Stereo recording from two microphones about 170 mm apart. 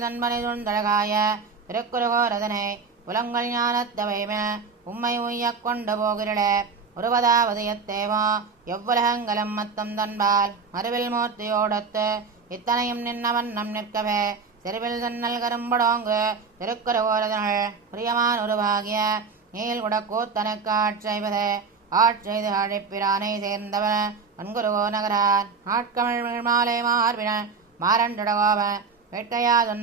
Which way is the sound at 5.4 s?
15° right (ahead or behind).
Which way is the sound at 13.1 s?
15° right (ahead or behind).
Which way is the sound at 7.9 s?
20° right (ahead or behind).